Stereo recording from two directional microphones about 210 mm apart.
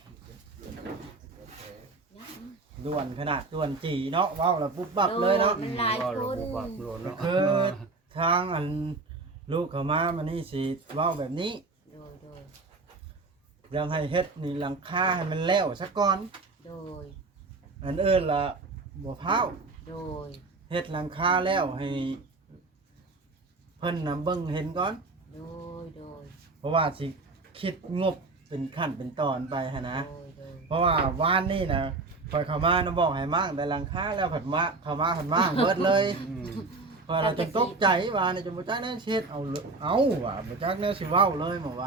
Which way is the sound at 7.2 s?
20° right (ahead or behind).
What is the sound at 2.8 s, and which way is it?
Speech, 25° right (ahead or behind).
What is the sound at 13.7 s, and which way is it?
Speech, 25° right (ahead or behind).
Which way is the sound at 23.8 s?
20° right (ahead or behind).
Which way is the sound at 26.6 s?
25° right (ahead or behind).